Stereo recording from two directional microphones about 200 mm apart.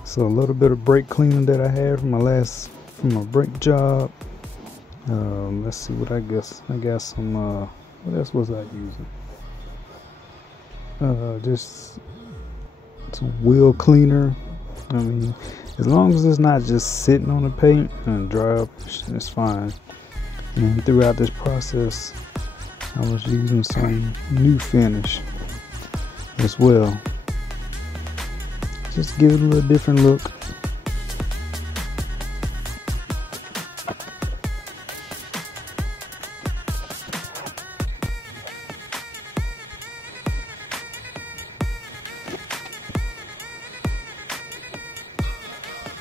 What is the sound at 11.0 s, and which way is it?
Speech, 15° left (ahead or behind).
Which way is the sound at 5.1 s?
20° left (ahead or behind).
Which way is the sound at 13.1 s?
15° left (ahead or behind).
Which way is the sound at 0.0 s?
15° left (ahead or behind).